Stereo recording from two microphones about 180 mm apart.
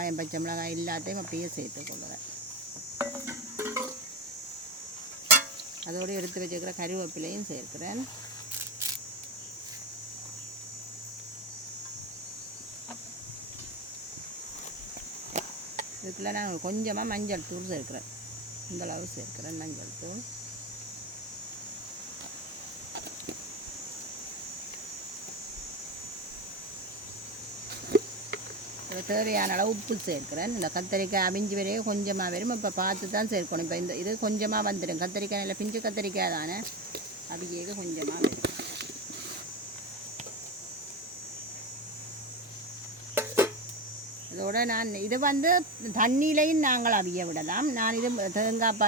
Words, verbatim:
பச்சை மிளகாய் எல்லாத்தையும் அப்படியே சேர்த்துக்கொள்ளுறேன். அதோடு எடுத்து வச்சுக்கிற கருவேப்பிலையும் சேர்க்கிறேன். இதுக்குள்ள நான் கொஞ்சமாக மஞ்சள் தூள் சேர்க்கிறேன். இந்த அளவு சேர்க்கிறேன் மஞ்சள் தூள். தேவையான அளவு உப்பு சேர்க்கிறேன். இந்த கத்தரிக்காய் அவிஞ்சு வரையே கொஞ்சமாக வரும். இப்போ பார்த்து தான் சேர்க்கணும். இப்போ இந்த இது கொஞ்சமாக வந்துடும். கத்தரிக்காய் இல்லை பிஞ்சு கத்தரிக்காய் தானே, அவிஞ்சேக்கு கொஞ்சமாக வரும். இதோட நான் இது வந்து தண்ணியிலையும் நாங்கள் அவிய விடலாம். நான் இது தேங்காய்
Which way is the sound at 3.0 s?
15° right (ahead or behind).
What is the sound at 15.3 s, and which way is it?
Chop, 45° right (ahead or behind).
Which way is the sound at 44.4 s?
55° right (ahead or behind).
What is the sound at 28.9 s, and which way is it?
Speech, 55° right (ahead or behind).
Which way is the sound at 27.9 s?
65° right (ahead or behind).